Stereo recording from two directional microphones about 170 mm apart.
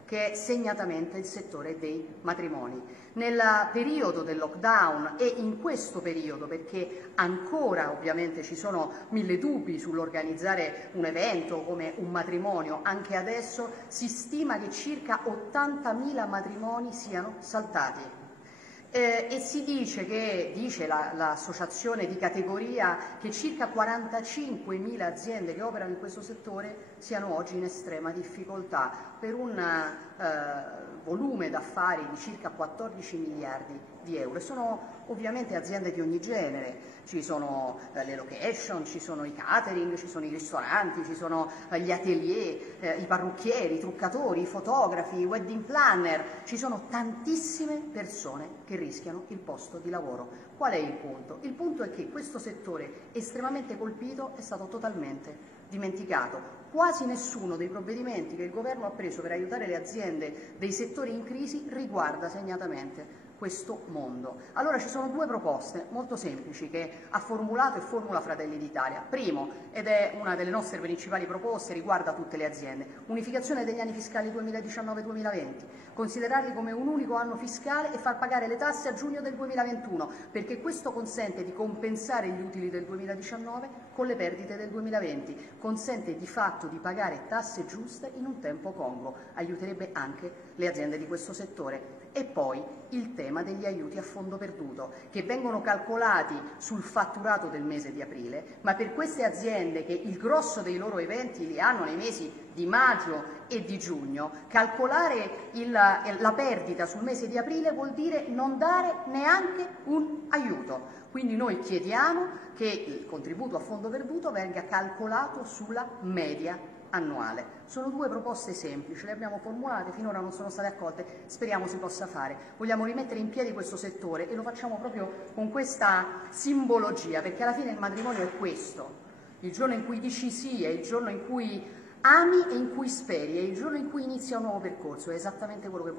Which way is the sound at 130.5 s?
10° left (ahead or behind).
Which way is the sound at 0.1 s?
5° left (ahead or behind).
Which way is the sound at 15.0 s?
10° left (ahead or behind).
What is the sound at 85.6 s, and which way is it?
A woman's voice, 5° left (ahead or behind).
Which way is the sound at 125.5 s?
15° left (ahead or behind).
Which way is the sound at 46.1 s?
5° left (ahead or behind).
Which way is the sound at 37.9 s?
15° left (ahead or behind).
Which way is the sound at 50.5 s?
10° left (ahead or behind).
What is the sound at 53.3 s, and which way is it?
A man's voice, 5° left (ahead or behind).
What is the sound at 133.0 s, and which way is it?
A woman's voice, 15° left (ahead or behind).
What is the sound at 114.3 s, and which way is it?
A woman's voice, 15° left (ahead or behind).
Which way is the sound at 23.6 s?
5° left (ahead or behind).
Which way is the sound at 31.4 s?
10° left (ahead or behind).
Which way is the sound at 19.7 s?
15° left (ahead or behind).